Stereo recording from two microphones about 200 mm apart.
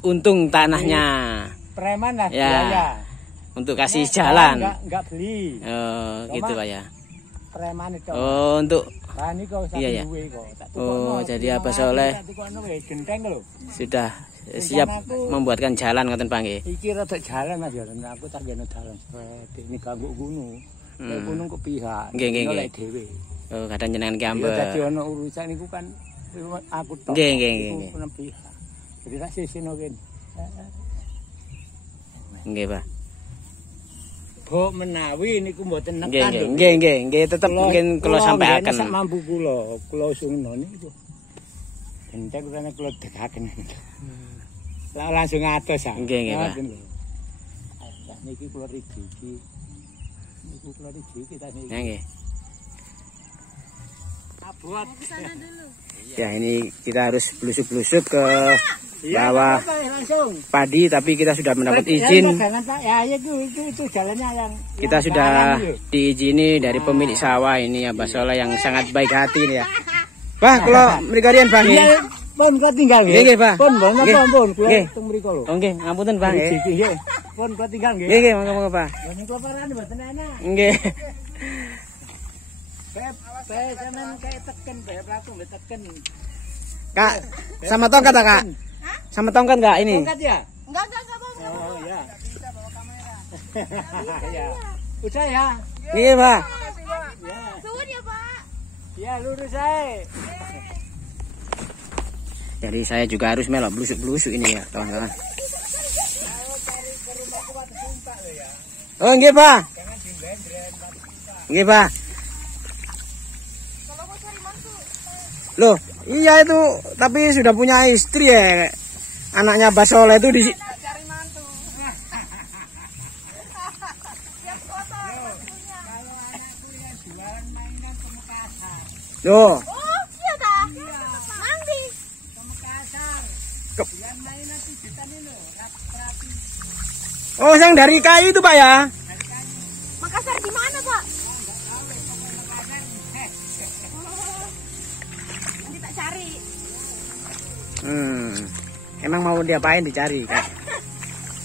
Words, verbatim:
untung tanahnya. Preman lah ya. Biaya. Untuk kasih nah, jalan. Enggak, enggak beli. Oh, cuma gitu Pak ya. Preman itu. Oh, untuk nah, ini kok iya ya. Kok. Oh, jadi Abah Soleh sudah siap aku, membuatkan jalan ngoten Pak nggih. Iki rada jalan aja aku tak ngene dalan sepeda ini ganggu gunung. Nek hmm. gunung kok pihak. Nggih nggih nggih. Dhewe. Oh, kadang jenengan ki ambek. Ya dadi ono urusan niku kan aku tok. Nggih nggih nggih. Jadi tak sisino kene. Nggih, Pak. Kok menawi niku mboten nekan lho. Nggih, nggih, nggih, tetep mungkin kula sampaiaken. Sak mampu kula, kula sungno niku. Entek rene kula degaken. Lah langsung atos ah. Nggih, nggih, Pak. Niki kula rigi iki. Niku kula rigi kita niki. Nggih. Abot. Ya, ini kita harus blusuk-blusuk ke bawah padi, tapi kita sudah mendapat izin. Kita sudah diizini dari pemilik sawah ini Abah Soleh yang sangat baik hati nih ya. Pak, kalau mrikarian Bang. Iya, pun kok tinggal nggih. Nggih, Pak. Pun pun pun kula teng mriko lho. Nggih, ngapunten Bang. Nggih. Pun kok tinggal nggih. Nggih, monggo-monggo Pak. Niku parane mboten enak. Nggih. Beb, beb sampean kayak teken, beb langsung teken. Kak, sama tongkat tak, Kak? Hah? Sama tongkat enggak ini? Tongkat ya? Enggak, enggak, enggak bawa. Oh, iya. Enggak bisa bawa kamera. Iya. Udah ya? Iya, Pak. Ya. Suwun ya, Pak. Ya, lurus aja. Jadi saya juga harus melok blusuk-blusuk ini ya, kawan-kawan. Oh, nggih, Pak. Nggih, Pak. Kalau mau cari mantu. Loh, iya itu, tapi sudah punya istri ya. Anaknya Abah Soleh itu di cari mantu. Siap foto mantunya. Kalau anakku yang jualan mainan ke Makassar. Loh. Oh, iya dah. Iya. Mandi. Ke Makassar. Ke... Yang mainan pijitan itu, rapi. Oh, yang dari K I itu, Pak ya? Dari K I. Makassar di mana, Pak? Cari. Hmm. Emang mau diapain dicari, Kak?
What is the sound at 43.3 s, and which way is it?
Speech, 40° left (ahead or behind).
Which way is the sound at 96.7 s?
Centre (ahead or behind).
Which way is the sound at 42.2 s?
35° left (ahead or behind).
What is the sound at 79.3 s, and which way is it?
Speech, 45° left (ahead or behind).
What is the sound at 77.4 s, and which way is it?
Speech, 50° left (ahead or behind).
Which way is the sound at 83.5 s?
50° left (ahead or behind).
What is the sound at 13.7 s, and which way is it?
Speech, 15° left (ahead or behind).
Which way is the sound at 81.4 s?
5° right (ahead or behind).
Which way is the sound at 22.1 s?
Centre (ahead or behind).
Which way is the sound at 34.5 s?
55° left (ahead or behind).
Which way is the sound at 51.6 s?
5° right (ahead or behind).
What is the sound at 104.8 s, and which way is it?
Speech, 15° right (ahead or behind).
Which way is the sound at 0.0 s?
Centre (ahead or behind).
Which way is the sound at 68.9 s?
15° right (ahead or behind).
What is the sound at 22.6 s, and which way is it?
Speech, 25° right (ahead or behind).